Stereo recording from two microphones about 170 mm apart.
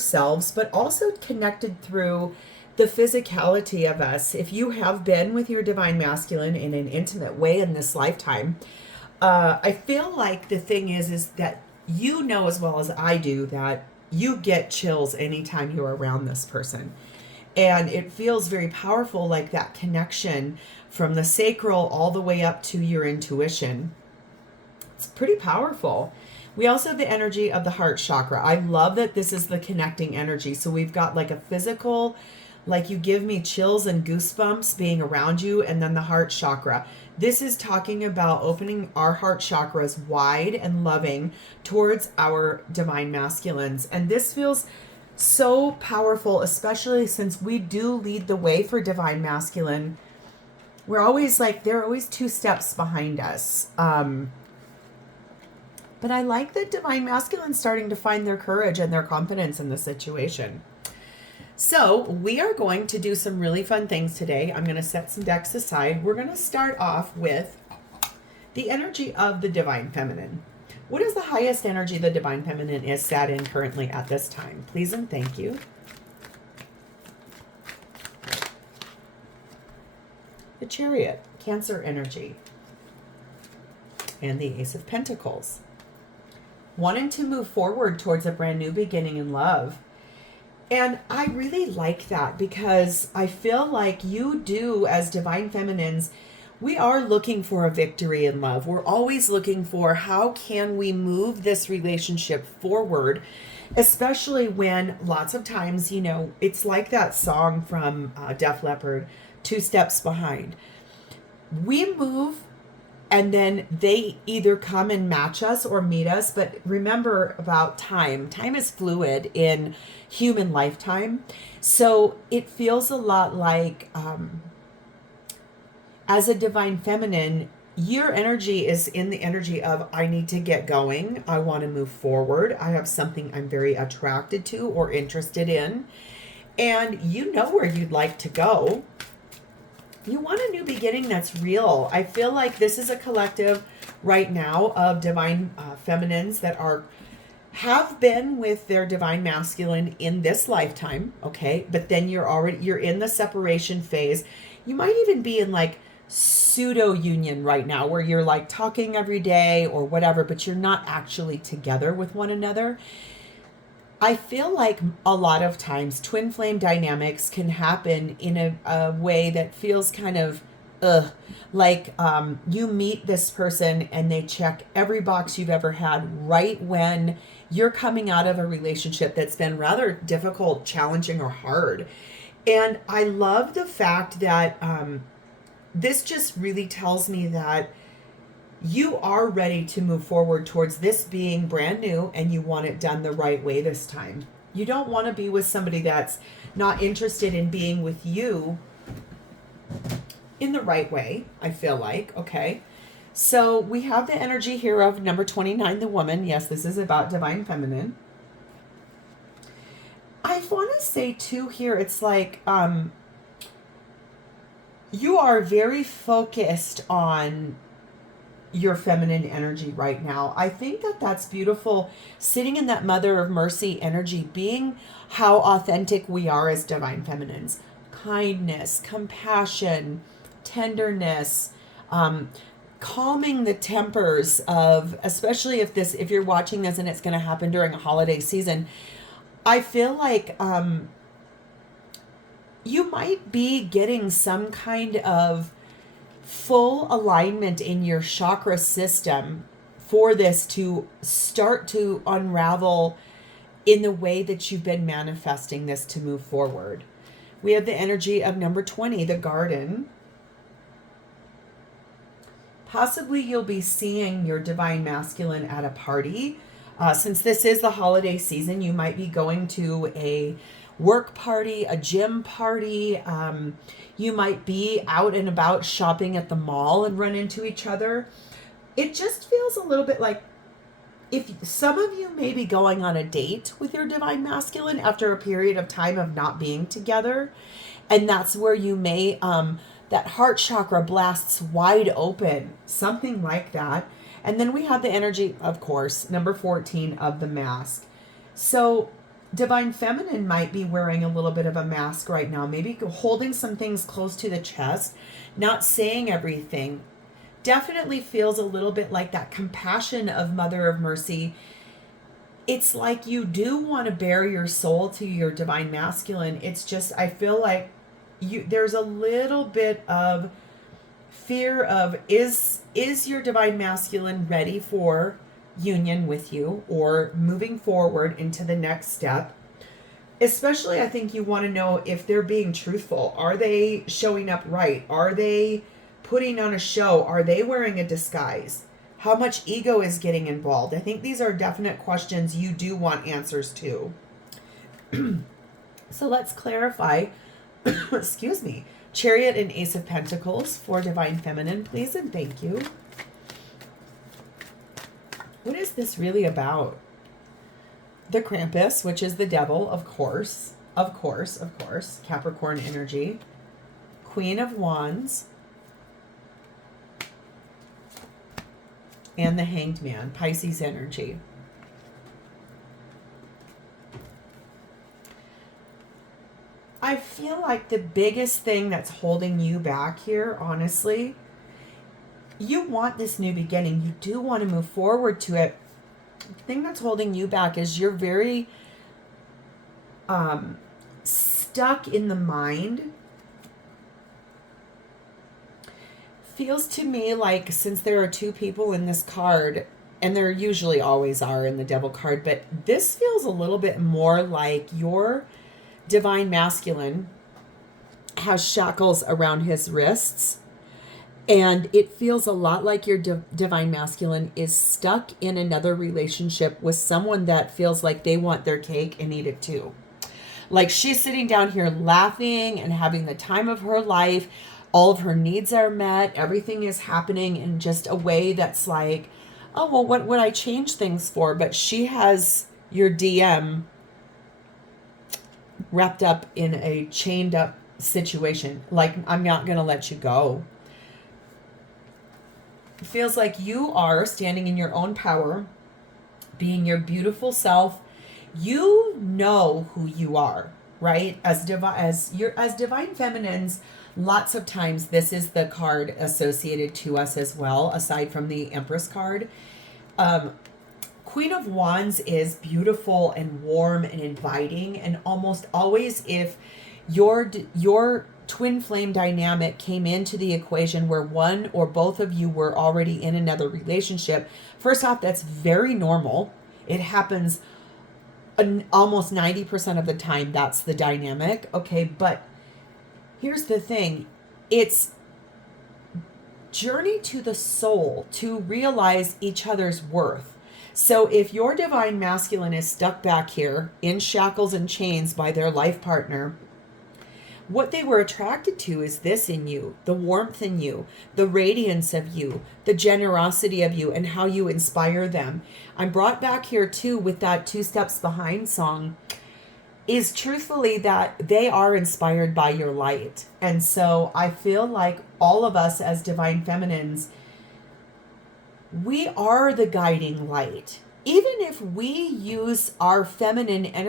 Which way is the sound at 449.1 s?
35° left (ahead or behind).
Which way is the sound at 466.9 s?
30° left (ahead or behind).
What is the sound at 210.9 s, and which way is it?
A woman's voice, 30° left (ahead or behind).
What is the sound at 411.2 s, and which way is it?
Speech, 35° left (ahead or behind).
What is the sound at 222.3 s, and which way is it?
A woman's voice, 35° left (ahead or behind).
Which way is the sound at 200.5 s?
45° left (ahead or behind).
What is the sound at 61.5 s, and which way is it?
A woman's voice, 55° left (ahead or behind).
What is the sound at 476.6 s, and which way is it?
A woman's voice, 30° left (ahead or behind).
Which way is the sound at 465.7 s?
45° left (ahead or behind).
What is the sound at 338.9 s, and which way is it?
A woman's voice, 45° left (ahead or behind).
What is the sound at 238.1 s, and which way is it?
Speech, 35° left (ahead or behind).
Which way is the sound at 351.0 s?
35° left (ahead or behind).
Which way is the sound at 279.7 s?
25° left (ahead or behind).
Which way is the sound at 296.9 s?
30° left (ahead or behind).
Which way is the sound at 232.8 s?
30° left (ahead or behind).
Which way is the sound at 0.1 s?
25° left (ahead or behind).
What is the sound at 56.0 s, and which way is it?
A woman's voice, 20° left (ahead or behind).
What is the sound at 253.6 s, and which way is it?
Speech, 35° left (ahead or behind).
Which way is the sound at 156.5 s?
30° left (ahead or behind).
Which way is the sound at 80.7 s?
40° left (ahead or behind).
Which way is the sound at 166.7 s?
35° left (ahead or behind).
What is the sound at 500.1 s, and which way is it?
Speech, 40° left (ahead or behind).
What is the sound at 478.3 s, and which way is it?
A woman's voice, 30° left (ahead or behind).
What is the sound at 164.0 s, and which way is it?
Speech, 35° left (ahead or behind).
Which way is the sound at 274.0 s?
30° left (ahead or behind).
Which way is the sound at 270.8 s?
35° left (ahead or behind).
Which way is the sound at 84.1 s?
40° left (ahead or behind).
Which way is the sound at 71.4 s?
30° left (ahead or behind).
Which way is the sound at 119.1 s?
30° left (ahead or behind).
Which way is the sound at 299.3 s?
25° left (ahead or behind).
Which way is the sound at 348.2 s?
35° left (ahead or behind).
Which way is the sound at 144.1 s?
45° left (ahead or behind).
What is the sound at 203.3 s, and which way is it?
A woman's voice, 30° left (ahead or behind).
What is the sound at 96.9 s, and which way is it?
Speech, 35° left (ahead or behind).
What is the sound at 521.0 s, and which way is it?
Speech, 35° left (ahead or behind).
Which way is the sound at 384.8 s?
30° left (ahead or behind).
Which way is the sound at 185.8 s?
50° left (ahead or behind).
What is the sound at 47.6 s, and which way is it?
A woman's voice, 15° left (ahead or behind).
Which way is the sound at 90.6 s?
35° left (ahead or behind).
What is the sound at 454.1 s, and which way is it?
Speech, 35° left (ahead or behind).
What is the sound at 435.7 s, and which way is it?
Speech, 40° left (ahead or behind).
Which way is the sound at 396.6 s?
35° left (ahead or behind).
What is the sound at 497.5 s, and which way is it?
A woman's voice, 35° left (ahead or behind).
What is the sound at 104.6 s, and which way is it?
A woman's voice, 45° left (ahead or behind).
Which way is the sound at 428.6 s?
30° left (ahead or behind).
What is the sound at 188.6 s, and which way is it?
Speech, 45° left (ahead or behind).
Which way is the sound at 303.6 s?
30° left (ahead or behind).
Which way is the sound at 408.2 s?
35° left (ahead or behind).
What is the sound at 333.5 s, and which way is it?
A woman's voice, 40° left (ahead or behind).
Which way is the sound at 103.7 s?
20° left (ahead or behind).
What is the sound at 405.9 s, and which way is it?
Speech, 40° left (ahead or behind).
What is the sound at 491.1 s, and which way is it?
A woman's voice, 35° left (ahead or behind).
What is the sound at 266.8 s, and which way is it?
A woman's voice, 40° left (ahead or behind).